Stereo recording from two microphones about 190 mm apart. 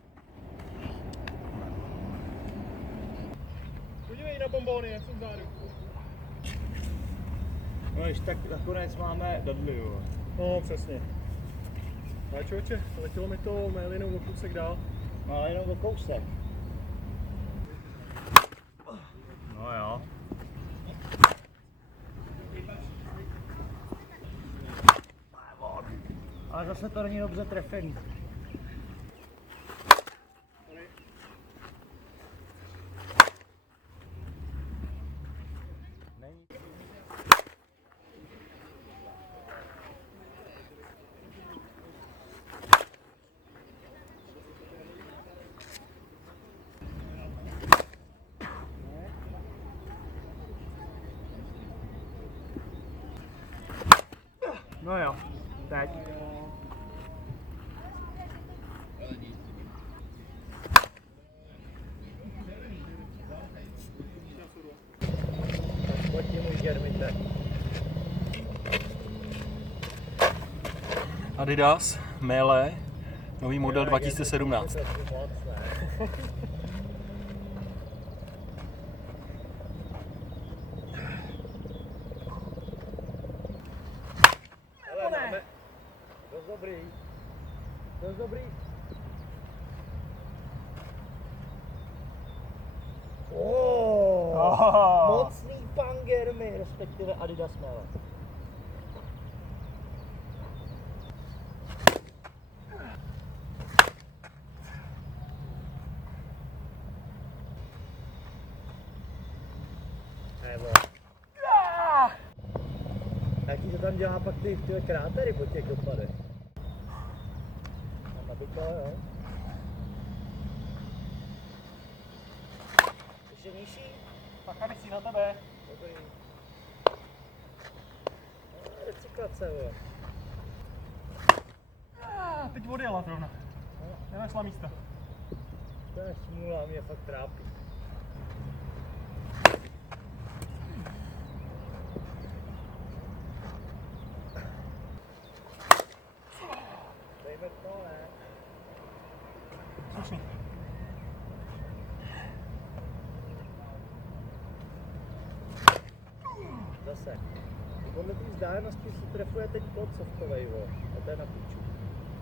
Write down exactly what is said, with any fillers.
Podívej na bonbóny, jak jsou vzadu. No ještě tak nakonec máme Dudleyho. No přesně. Ale člověče, letělo mi to mail jenom o kousek dál. No ale jenom o kousek. No jo. Ale zase to není dobře trefený. No jo, teď. Pojď můj germite. Adidas Mele, nový model dva tisíce sedmnáct. Dost dobrý. Dost dobrý. Oh, oh. Mocný Pangermy, respektive Adidas Mele. Nebo. Jaký to tam dělá pak ty, ty krátery po těch dopadech? Tam nabito, jo? Ještě nižší? Pak aby si na tebe. Dobrý. No, recyklace, jo. Ah, teď odjela zrovna. No. Nenašla místa. To je smůla, mě fakt trápí. To ne. Slušný. Zase. Podle té vzdálenosti se trefuje teď pod softovej, a to je na píču.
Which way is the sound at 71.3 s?
5° right (ahead or behind).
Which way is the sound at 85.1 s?
10° right (ahead or behind).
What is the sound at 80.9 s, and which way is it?
Wild animals, 15° right (ahead or behind).